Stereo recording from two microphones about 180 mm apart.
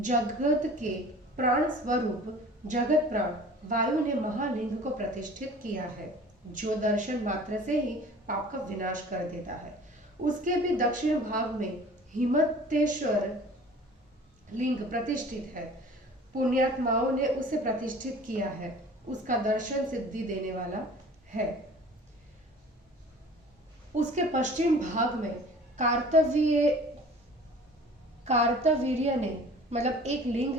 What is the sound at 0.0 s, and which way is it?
A woman's voice, 45° right (ahead or behind).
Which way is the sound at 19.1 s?
45° right (ahead or behind).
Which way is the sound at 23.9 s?
40° right (ahead or behind).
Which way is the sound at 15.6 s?
50° right (ahead or behind).